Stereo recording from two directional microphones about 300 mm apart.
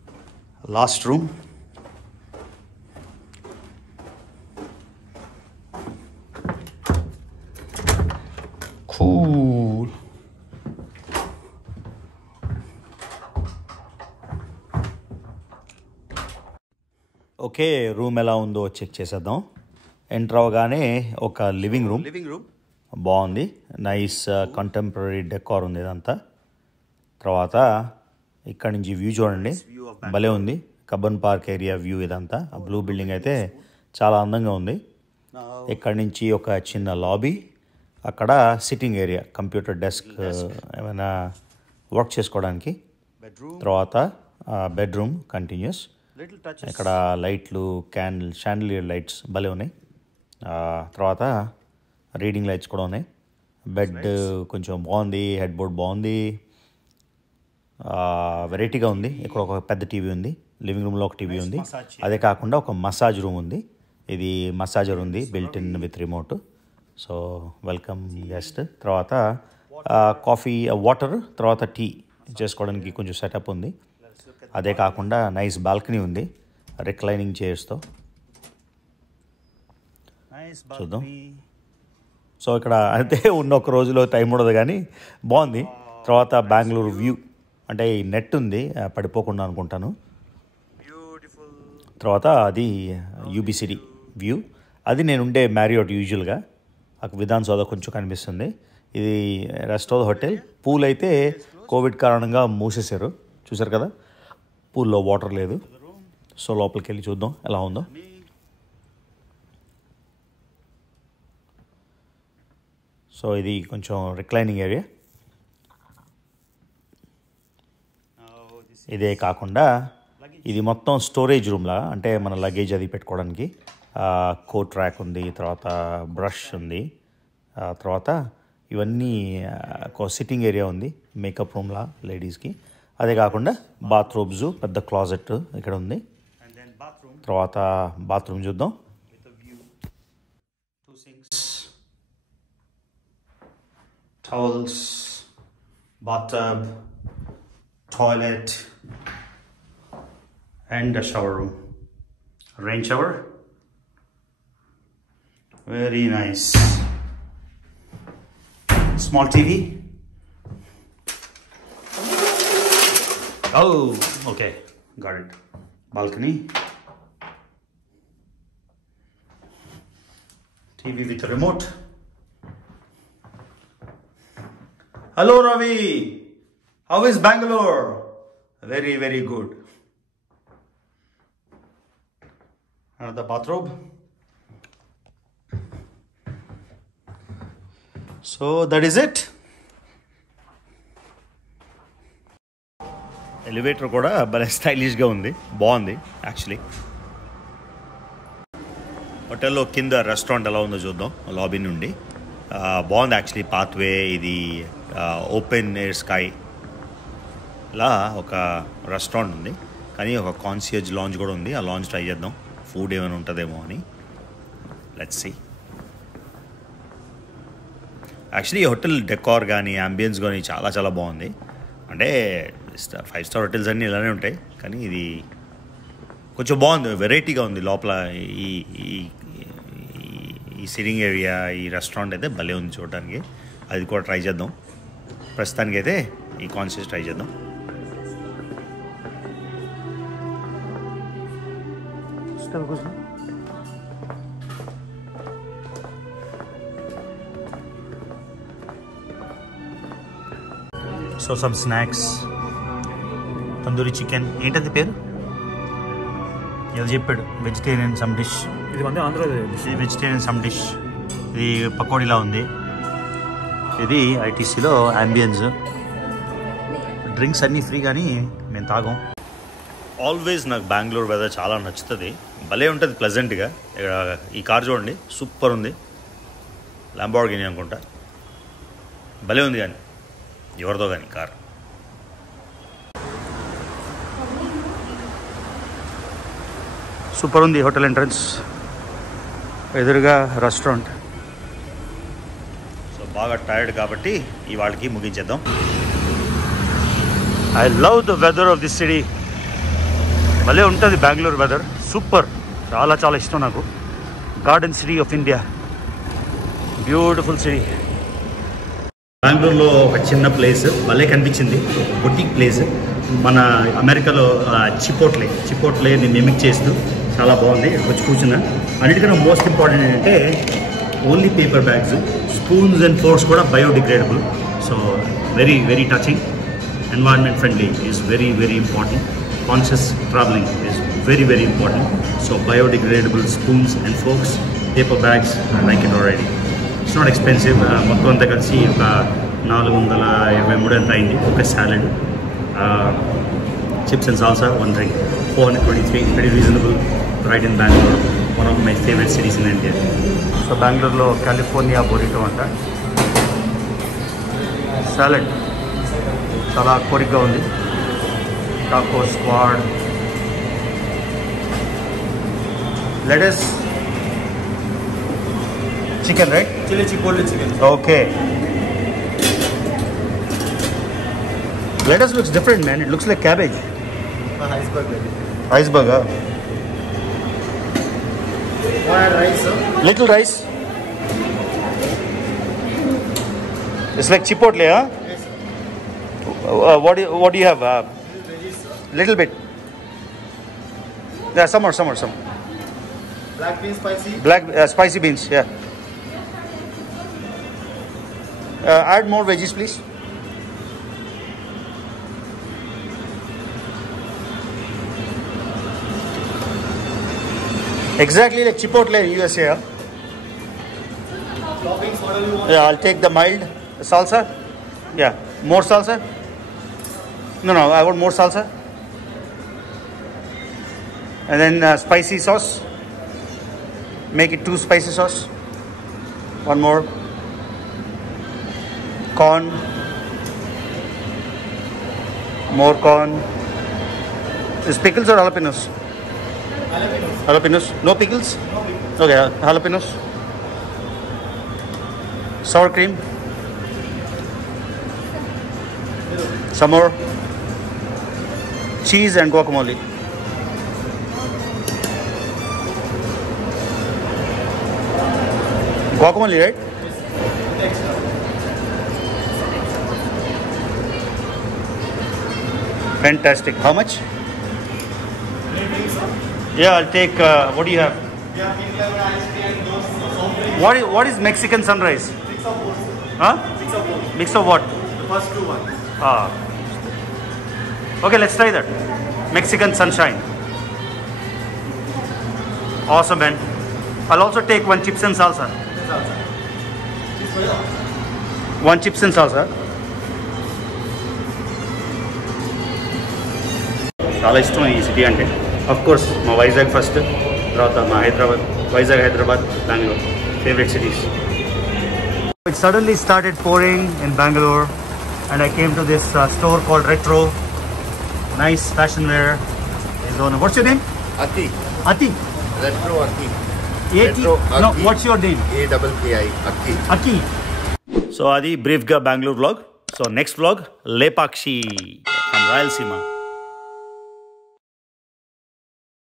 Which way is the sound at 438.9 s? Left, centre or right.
Centre.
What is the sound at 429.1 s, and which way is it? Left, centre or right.
A man's voice, centre.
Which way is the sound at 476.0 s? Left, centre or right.
Centre.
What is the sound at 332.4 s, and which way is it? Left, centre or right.
A man's voice, centre.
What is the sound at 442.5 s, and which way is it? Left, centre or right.
Speech, centre.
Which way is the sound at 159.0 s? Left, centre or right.
Centre.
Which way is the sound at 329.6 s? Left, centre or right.
Centre.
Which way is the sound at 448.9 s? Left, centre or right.
Centre.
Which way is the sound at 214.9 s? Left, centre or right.
Centre.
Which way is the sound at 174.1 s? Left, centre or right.
Centre.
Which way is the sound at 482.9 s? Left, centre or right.
Centre.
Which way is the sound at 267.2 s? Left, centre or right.
Centre.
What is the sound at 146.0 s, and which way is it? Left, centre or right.
A man's voice, centre.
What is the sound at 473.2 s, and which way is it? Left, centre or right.
Speech, centre.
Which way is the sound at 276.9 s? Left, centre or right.
Centre.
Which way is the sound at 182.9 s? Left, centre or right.
Centre.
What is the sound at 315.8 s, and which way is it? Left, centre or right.
A man's voice, centre.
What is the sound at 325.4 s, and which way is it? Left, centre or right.
A man's voice, centre.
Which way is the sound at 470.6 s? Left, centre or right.
Centre.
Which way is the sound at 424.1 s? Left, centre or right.
Centre.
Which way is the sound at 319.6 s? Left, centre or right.
Centre.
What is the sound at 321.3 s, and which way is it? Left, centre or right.
A man's voice, centre.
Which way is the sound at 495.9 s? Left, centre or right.
Centre.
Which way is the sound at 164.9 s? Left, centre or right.
Centre.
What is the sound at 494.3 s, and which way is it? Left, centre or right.
A man's voice, centre.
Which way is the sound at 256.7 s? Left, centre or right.
Centre.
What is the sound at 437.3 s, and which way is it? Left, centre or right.
A man's voice, centre.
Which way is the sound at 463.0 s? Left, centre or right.
Centre.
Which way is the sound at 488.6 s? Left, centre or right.
Centre.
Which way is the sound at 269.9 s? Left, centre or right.
Centre.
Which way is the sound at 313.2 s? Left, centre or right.
Centre.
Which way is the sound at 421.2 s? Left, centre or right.
Centre.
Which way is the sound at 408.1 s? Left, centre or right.
Centre.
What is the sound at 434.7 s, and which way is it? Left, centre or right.
Speech, centre.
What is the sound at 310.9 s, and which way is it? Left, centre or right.
A man's voice, centre.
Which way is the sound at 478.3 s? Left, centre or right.
Centre.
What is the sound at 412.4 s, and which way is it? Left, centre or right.
A man's voice, centre.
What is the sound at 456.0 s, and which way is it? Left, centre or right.
Speech, centre.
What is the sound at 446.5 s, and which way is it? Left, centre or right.
Speech, centre.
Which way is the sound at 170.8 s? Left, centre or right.
Centre.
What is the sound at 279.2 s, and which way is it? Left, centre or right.
Speech, centre.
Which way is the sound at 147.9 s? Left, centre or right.
Centre.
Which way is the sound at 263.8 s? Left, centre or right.
Centre.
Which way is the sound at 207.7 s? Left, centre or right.
Centre.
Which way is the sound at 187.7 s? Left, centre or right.
Centre.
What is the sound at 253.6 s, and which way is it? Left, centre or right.
A man's voice, centre.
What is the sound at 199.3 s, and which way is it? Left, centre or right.
Speech, centre.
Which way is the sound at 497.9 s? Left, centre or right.
Centre.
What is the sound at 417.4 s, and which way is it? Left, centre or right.
A man's voice, centre.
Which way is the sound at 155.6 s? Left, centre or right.
Centre.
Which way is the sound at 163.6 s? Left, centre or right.
Centre.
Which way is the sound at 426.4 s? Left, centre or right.
Centre.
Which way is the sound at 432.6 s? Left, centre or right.
Centre.